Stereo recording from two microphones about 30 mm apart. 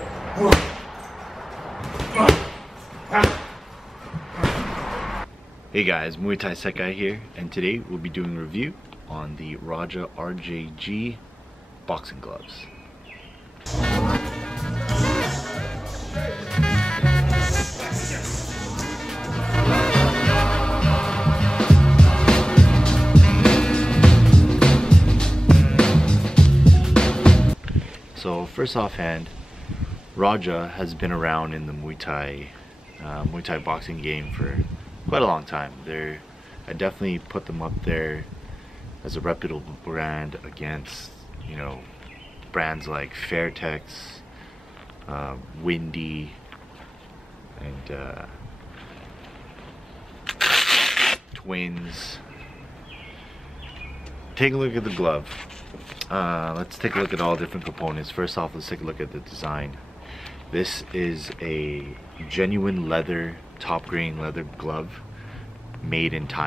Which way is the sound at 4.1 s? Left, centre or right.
Centre.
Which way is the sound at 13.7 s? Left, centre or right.
Centre.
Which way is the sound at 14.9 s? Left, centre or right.
Centre.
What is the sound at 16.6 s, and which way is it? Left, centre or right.
Music, centre.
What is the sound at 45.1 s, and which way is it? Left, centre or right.
Speech, centre.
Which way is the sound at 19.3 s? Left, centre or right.
Centre.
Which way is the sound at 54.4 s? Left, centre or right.
Centre.